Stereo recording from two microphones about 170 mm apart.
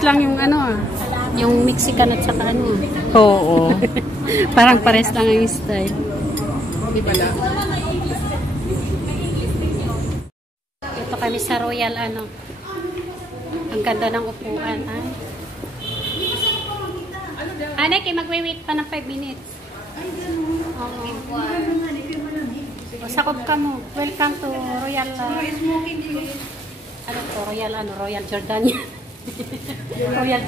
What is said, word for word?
lang yung ano, yung Mexican at saka ano. Oo. Parang pares lang yung style. Di pala. Ito kami sa Royal ano. Ang ganda ng upuan. Ay. Anak, eh, magwe-wait pa ng five minutes. Oo. O, sakop ka mo. Welcome to Royal uh, ano to? Royal ano? Royal Jordania. Royal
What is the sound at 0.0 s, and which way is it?
A woman's voice, 10° left (ahead or behind).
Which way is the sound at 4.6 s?
5° left (ahead or behind).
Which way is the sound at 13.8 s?
5° right (ahead or behind).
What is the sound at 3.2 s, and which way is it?
Speech, 30° left (ahead or behind).